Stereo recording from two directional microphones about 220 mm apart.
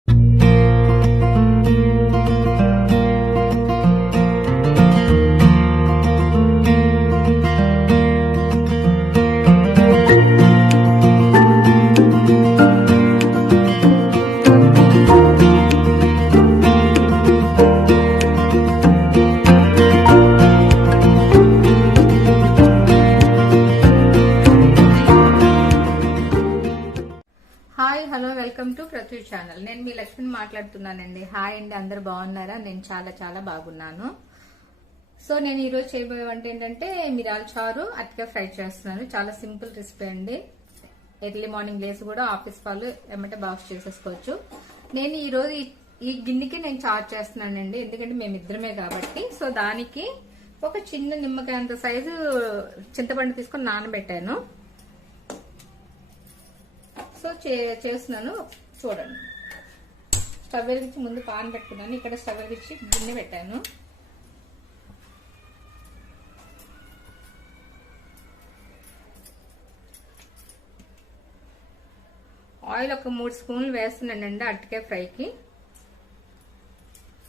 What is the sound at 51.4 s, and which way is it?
A woman's voice, 15° right (ahead or behind).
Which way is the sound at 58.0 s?
15° right (ahead or behind).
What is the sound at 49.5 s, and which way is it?
A woman's voice, centre (ahead or behind).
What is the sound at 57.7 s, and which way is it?
A woman's voice, 15° right (ahead or behind).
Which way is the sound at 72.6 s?
Centre (ahead or behind).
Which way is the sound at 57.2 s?
30° right (ahead or behind).